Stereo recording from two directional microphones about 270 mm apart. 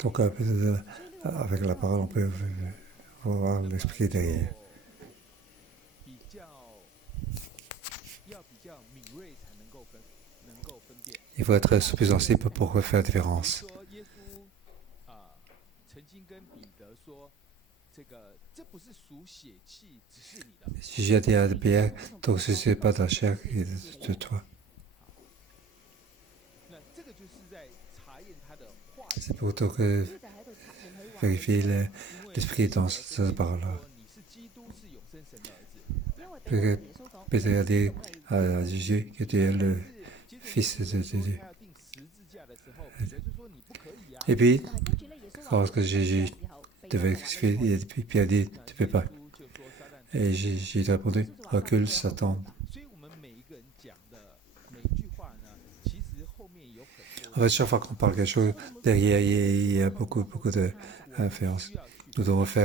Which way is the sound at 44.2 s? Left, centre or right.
Right.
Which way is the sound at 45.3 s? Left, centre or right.
Right.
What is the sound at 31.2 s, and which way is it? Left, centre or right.
Speech, right.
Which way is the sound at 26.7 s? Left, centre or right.
Centre.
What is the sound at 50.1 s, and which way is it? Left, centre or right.
Speech, right.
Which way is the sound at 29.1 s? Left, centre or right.
Right.